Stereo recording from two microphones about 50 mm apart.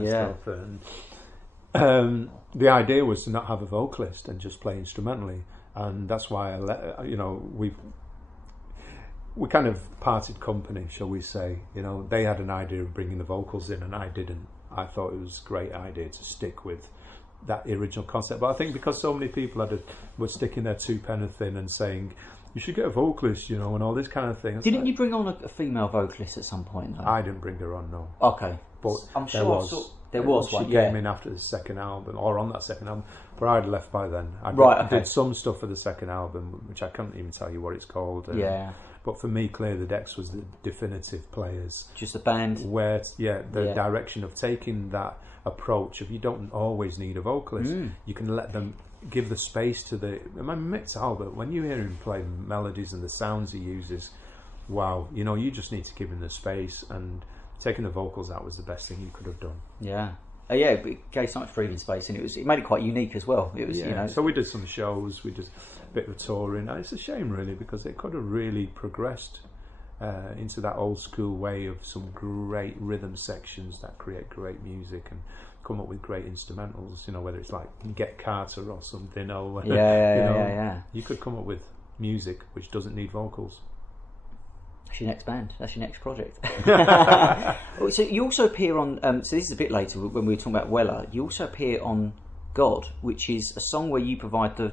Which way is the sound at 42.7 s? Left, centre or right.
Right.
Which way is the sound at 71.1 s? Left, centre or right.
Right.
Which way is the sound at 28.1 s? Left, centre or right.
Left.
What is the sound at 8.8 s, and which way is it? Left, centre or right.
Speech, right.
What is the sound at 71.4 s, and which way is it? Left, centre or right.
Speech, right.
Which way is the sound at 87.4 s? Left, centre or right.
Left.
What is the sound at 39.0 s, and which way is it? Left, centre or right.
Speech, right.